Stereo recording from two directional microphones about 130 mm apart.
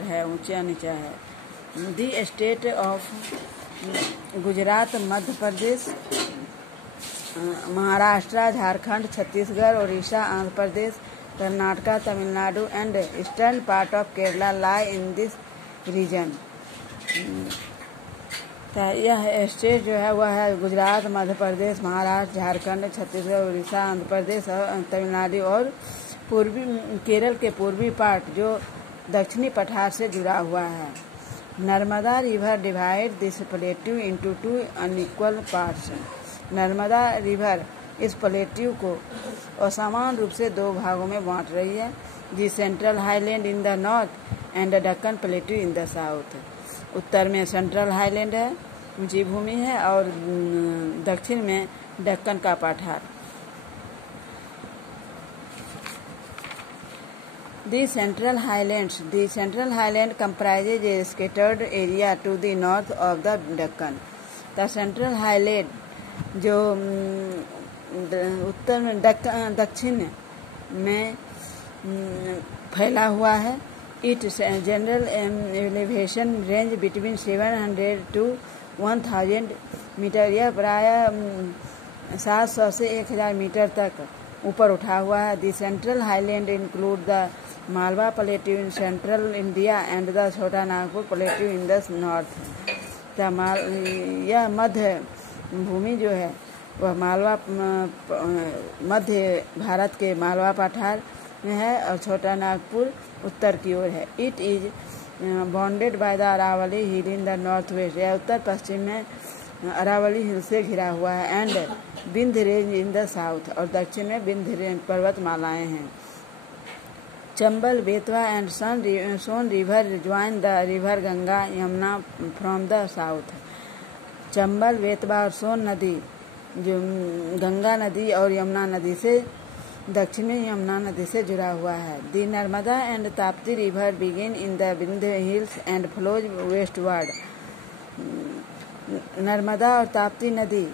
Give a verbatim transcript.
है, ऊंचा नीचा है। दी state of Gujarat, Madhya Pradesh, Maharashtra, Jharkhand, Chhattisgarh, Orissa, Andhra Pradesh, Karnataka, Tamil Nadu and eastern part of Kerala lie in this reason. यह स्टेट जो है वह है गुजरात, मध्य प्रदेश, महाराष्ट्र, झारखंड, छत्तीसगढ़, उड़ीसा, आंध्र प्रदेश और तमिलनाडु और पूर्वी केरल के पूर्वी पार्ट जो दक्षिणी पठार से जुड़ा हुआ है। Narmada river divide this plateau into two unequal parts. Narmada river इस प्लेट्यू को असमान रूप से दो भागों में बांट रही है, the central highland in the north and the Deccan plateau in the south. उत्तर में सेंट्रल हाईलैंड है, ऊंची भूमि है, और दक्षिण में दक्कन का पठार। The Central Highlands. The Central Highland comprises a scattered area to the north of the Deccan. The Central Highland जो उत्तर में दक्षिण में फैला हुआ है। It general elevation range between seven hundred to one thousand metre. यह प्राय सात सौ से एक हजार मीटर तक ऊपर उठा हुआ है। The Central Highland include the Malwa plateau in central India and the छोटा Nagpur plateau in the north. यह मध्य भूमि जो है वह मालवा मध्य भारत के मालवा पठार में है और छोटा नागपुर उत्तर की ओर है। It is bounded by the Aravalli hill in the north west. यह उत्तर पश्चिम में अरावली हिल से घिरा हुआ है। And Vindhya range in the south, और दक्षिण में विंध्य पर्वतमालाएं हैं। Chambal, Betwa and Son river join the river Ganga Yamuna from the south. Chambal, Betwa और सोन नदी जो गंगा नदी और यमुना नदी से दक्षिणी यमुना नदी से जुड़ा हुआ है। दी Narmada and Tapti river begin in the Vindhya hills and flows westward. Narmada और ताप्ती नदी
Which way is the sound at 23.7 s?
35° left (ahead or behind).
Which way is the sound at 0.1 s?
35° left (ahead or behind).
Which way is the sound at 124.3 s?
35° left (ahead or behind).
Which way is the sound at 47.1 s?
35° left (ahead or behind).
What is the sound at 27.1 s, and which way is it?
Speech, 35° left (ahead or behind).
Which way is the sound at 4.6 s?
35° left (ahead or behind).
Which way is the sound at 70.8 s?
30° left (ahead or behind).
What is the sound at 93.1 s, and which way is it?
Speech, 35° left (ahead or behind).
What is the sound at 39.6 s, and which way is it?
Speech, 25° left (ahead or behind).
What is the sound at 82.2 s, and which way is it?
Speech, 30° left (ahead or behind).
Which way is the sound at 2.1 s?
35° left (ahead or behind).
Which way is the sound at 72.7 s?
35° left (ahead or behind).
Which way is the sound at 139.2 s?
30° left (ahead or behind).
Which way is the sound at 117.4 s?
35° left (ahead or behind).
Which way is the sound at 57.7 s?
35° left (ahead or behind).